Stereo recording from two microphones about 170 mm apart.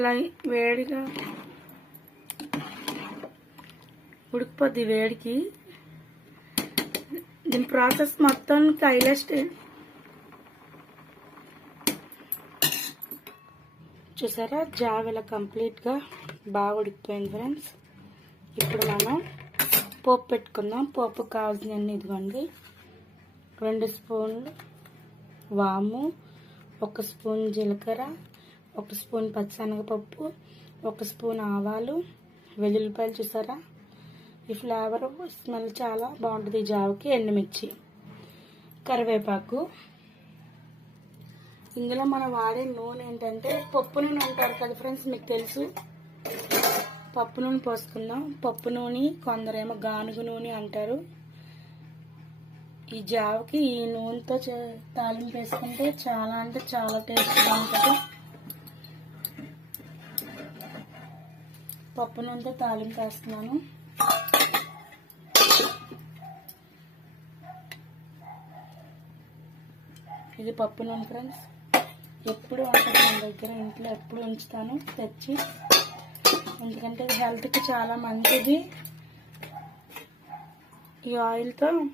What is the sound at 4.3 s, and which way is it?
Speech, 10° right (ahead or behind).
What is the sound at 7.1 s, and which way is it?
Speech, 15° right (ahead or behind).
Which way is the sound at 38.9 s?
5° left (ahead or behind).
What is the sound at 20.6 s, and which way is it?
A woman's voice, 10° right (ahead or behind).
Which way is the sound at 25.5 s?
5° right (ahead or behind).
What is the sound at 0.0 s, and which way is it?
Speech, 10° right (ahead or behind).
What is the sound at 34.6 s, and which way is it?
A woman's voice, 5° right (ahead or behind).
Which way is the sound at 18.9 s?
5° right (ahead or behind).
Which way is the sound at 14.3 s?
Centre (ahead or behind).